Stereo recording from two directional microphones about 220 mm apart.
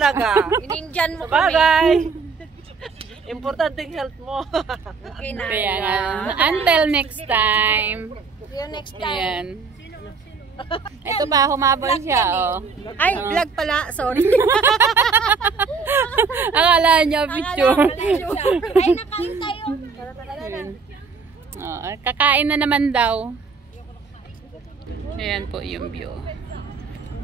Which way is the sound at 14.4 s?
10° right (ahead or behind).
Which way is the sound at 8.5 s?
20° left (ahead or behind).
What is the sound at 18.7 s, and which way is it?
Speech, 30° left (ahead or behind).